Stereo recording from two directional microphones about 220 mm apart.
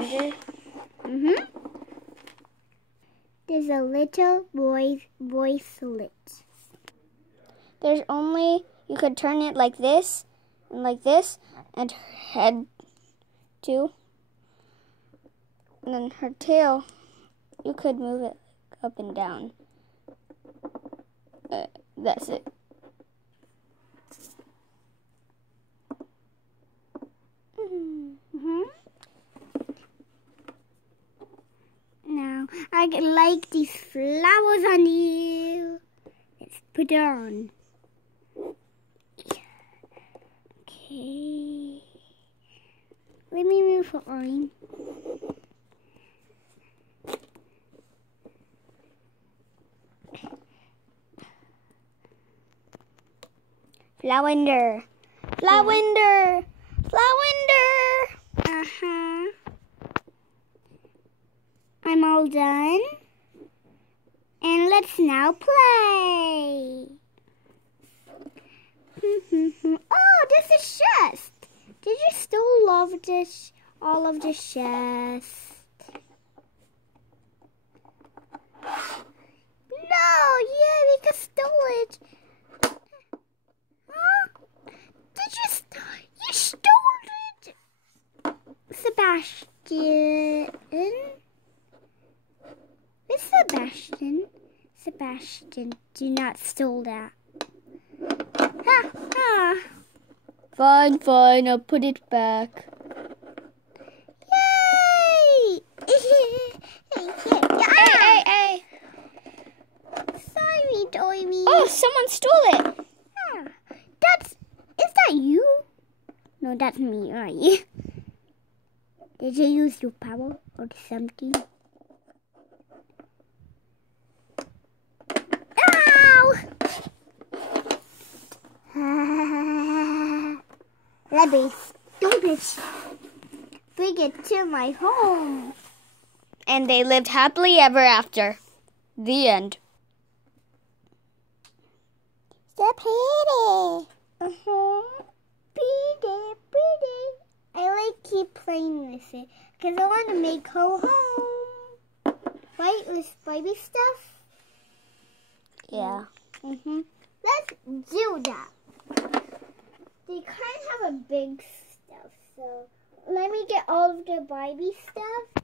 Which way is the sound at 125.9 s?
45° left (ahead or behind).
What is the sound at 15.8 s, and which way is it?
Speech, 35° right (ahead or behind).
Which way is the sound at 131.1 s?
40° left (ahead or behind).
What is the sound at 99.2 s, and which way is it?
Speech, 45° left (ahead or behind).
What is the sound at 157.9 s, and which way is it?
A child's voice, 15° left (ahead or behind).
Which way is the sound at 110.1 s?
45° left (ahead or behind).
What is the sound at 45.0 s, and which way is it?
Writing, 5° right (ahead or behind).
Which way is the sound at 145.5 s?
30° left (ahead or behind).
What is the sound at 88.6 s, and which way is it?
Speech, 45° left (ahead or behind).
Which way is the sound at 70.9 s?
45° left (ahead or behind).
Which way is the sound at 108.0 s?
35° right (ahead or behind).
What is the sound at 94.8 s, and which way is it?
Speech, 45° left (ahead or behind).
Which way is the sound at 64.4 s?
35° left (ahead or behind).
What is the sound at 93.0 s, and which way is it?
A child's voice, 45° left (ahead or behind).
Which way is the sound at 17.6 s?
25° right (ahead or behind).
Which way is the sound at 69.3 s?
40° left (ahead or behind).